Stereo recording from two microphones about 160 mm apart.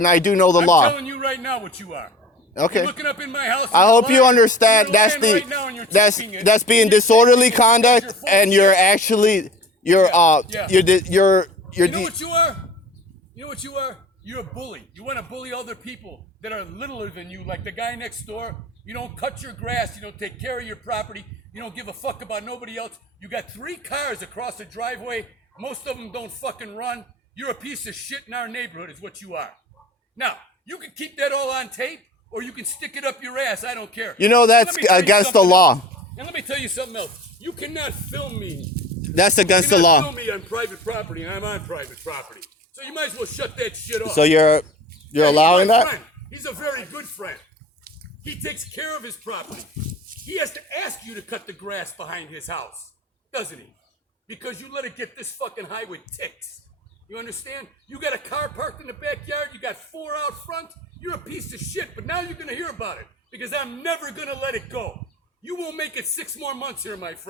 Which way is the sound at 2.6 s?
50° left (ahead or behind).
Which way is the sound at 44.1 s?
40° left (ahead or behind).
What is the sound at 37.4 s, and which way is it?
Speech, 30° left (ahead or behind).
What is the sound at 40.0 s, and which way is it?
A man's voice, 10° left (ahead or behind).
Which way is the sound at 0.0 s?
50° left (ahead or behind).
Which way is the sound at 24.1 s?
Centre (ahead or behind).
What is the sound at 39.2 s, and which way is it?
Speech, 50° left (ahead or behind).